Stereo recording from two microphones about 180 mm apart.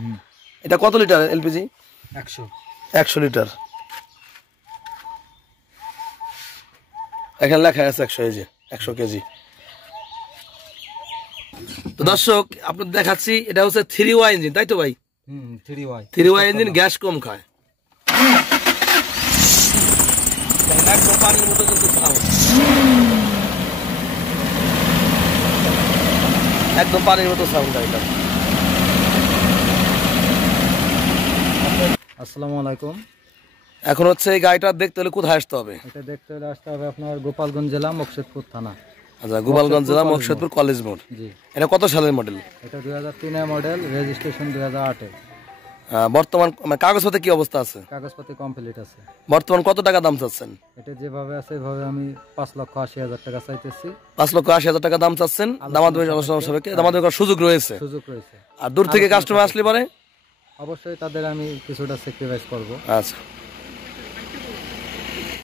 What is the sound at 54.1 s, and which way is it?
A man's voice, centre (ahead or behind).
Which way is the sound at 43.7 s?
40° right (ahead or behind).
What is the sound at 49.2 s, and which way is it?
A man's voice, centre (ahead or behind).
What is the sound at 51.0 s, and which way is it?
Speech, 30° right (ahead or behind).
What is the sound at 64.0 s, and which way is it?
Vehicle, 60° right (ahead or behind).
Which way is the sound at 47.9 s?
30° right (ahead or behind).